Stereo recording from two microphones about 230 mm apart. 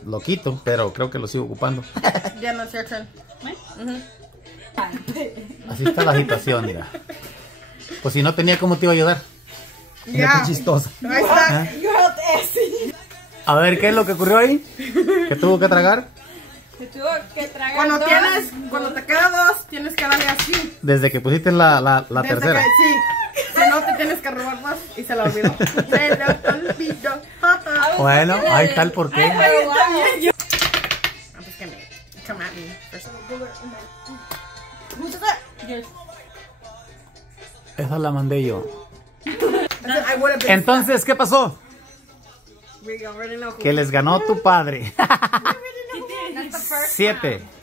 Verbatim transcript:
lo quito, pero creo que lo sigo ocupando. Ya no es your turn. Uh-huh. Así está la situación, mira. Pues si no tenía, ¿cómo te iba a ayudar? Mira qué chistosa. Ahí está. A ver, ¿qué es lo que ocurrió ahí? ¿Que tuvo que tragar? Que tuvo que tragar cuando dos. Tienes, cuando te queda dos, tienes que darle así. Desde que pusiste la, la, la tercera. Que, sí. Si no, te tienes que robar más y se la olvidó. Se la olvidó. Bueno, ahí está el porqué. Ay, wow. I'm just gonna come at me first. Who's that? Yes. Esa la mandé yo. Entonces, ¿qué pasó? Que les ganó tu padre. Siete.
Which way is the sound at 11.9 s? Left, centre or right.
Right.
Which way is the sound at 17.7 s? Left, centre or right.
Centre.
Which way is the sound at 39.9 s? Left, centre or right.
Centre.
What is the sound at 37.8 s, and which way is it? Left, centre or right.
Speech, centre.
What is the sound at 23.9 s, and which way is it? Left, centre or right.
Speech, centre.